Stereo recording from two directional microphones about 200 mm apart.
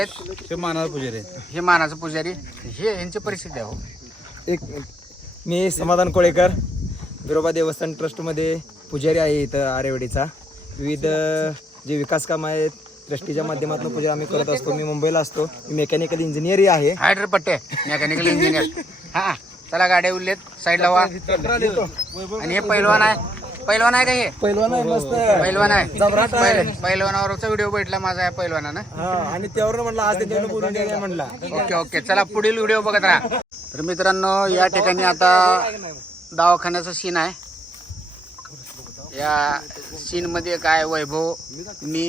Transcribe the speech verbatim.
हे मानाचा पुजारी हे मानाचा पुजारी हे यांची परिस्थिती आहे. हो एक मी समाधान कोळेकर बिरोबा देवस्थान ट्रस्टमध्ये पुजारी आहे इथं आरेवाडीचा. विविध जे विकास काम आहेत ट्रस्टीच्या माध्यमातून पूजा आम्ही करत असतो. मी मुंबईला असतो. मी मेकॅनिकल इंजिनियर आहे. हायड्र पट्टे मेकॅनिकल इंजिनियर. हा चला गाड्या उरलेत साईडला वा. आणि हे पैलवान आहे. पैलवान आहे का हे? पैलवान आहे. मस्त पैलवान आहे. पैलवानावरचा व्हिडिओ भेटला माझा या पैलवानानं आणि त्यावर म्हणलं आज त्याच्यावर बोलून द्या म्हणला. ओके ओके चला पुढील व्हिडिओ बघत राहा. तर मित्रांनो या ठिकाणी आता दवाखान्याचा सीन आहे. या सीन मध्ये काय वैभव मी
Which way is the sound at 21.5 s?
10° left (ahead or behind).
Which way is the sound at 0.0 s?
5° left (ahead or behind).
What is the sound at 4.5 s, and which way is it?
Speech, 15° left (ahead or behind).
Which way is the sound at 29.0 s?
15° right (ahead or behind).